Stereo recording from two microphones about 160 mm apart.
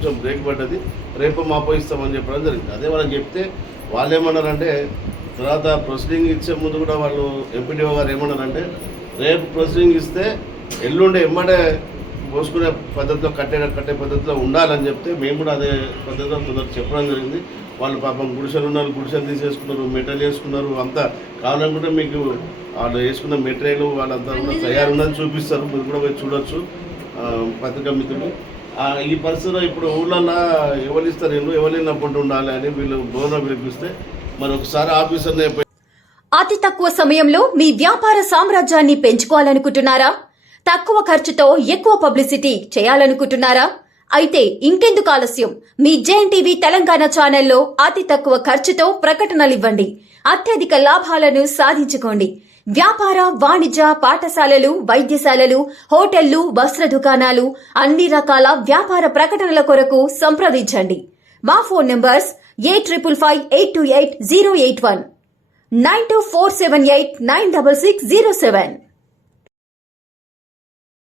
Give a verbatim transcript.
Rate పడ్డది, రేపు మాపో ఇస్తామని చెప్పడం జరిగింది. అదే వాళ్ళకి చెప్తే వాళ్ళు ఏమన్నారంటే, తర్వాత ప్రొసీడింగ్ ఇచ్చే ముందు కూడా వాళ్ళు ఎంపీడీఓ గారు ఏమన్నారంటే, రేపు ప్రొసీడింగ్ ఇస్తే ఎల్లుండి ఎమ్మడే పోసుకునే పద్ధతిలో కట్టే కట్టే పద్ధతిలో ఉండాలని చెప్తే మేము కూడా అదే పద్ధతిలో తొందర చెప్పడం జరిగింది. వాళ్ళు పాపం గుడిసెలు ఉన్నారు, గుడిసెలు తీసేసుకున్నారు, మెటీరియల్ వేసుకున్నారు, అంతా కావాలనుకుంటే మీకు వాళ్ళు వేసుకున్న మెటీరియల్ వాళ్ళంతా కూడా తయారున్నది చూపిస్తారు, మీరు కూడా పోయి చూడొచ్చు పత్రికా మిత్రులు. ఈ పరిస్థితిలో ఇప్పుడు ఊళ్ళల్లో ఎవరు ఇస్తారు, ఇల్లు ఎవరినప్పుడు ఉండాలి అని వీళ్ళు గవర్నర్ పిలిపిస్తే మరి ఒకసారి ఆఫీసర్ని. అతి తక్కువ సమయంలో మీ వ్యాపార సామ్రాజ్యాన్ని పెంచుకోవాలనుకుంటున్నారా? తక్కువ ఖర్చుతో ఎక్కువ పబ్లిసిటీ చేయాలనుకుంటున్నారా? అయితే ఇంకెందుకు ఆలస్యం, మీ జేఎన్ టీవీ తెలంగాణ ఛానల్లో అతి తక్కువ ఖర్చుతో ప్రకటనలు ఇవ్వండి, అత్యధిక లాభాలను సాధించుకోండి. వ్యాపార, వాణిజ్య, పాఠశాలలు, వైద్యశాలలు, హోటళ్లు, వస్త్ర దుకాణాలు, అన్ని రకాల వ్యాపార ప్రకటనల కొరకు సంప్రదించండి. మా phone numbers eight triple five eight two eight zero eight one nine two four seven eight nine double six zero seven.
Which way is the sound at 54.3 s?
15° right (ahead or behind).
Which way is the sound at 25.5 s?
Centre (ahead or behind).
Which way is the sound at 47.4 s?
5° right (ahead or behind).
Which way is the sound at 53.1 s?
Centre (ahead or behind).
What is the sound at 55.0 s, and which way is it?
A woman's voice, 5° right (ahead or behind).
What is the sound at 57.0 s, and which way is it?
A woman's voice, 15° right (ahead or behind).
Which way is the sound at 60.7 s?
15° right (ahead or behind).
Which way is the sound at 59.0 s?
15° right (ahead or behind).